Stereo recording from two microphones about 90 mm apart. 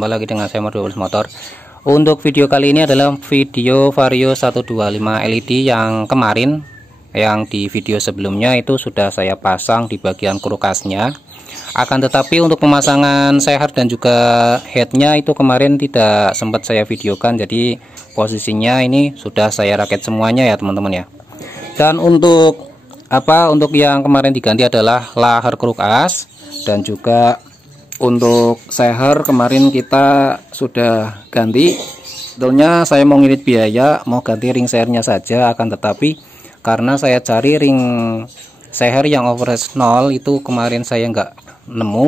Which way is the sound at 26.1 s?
30° left (ahead or behind).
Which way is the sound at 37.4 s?
25° left (ahead or behind).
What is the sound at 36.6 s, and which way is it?
Speech, 10° left (ahead or behind).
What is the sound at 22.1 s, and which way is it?
Speech, 55° left (ahead or behind).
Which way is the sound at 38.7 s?
15° left (ahead or behind).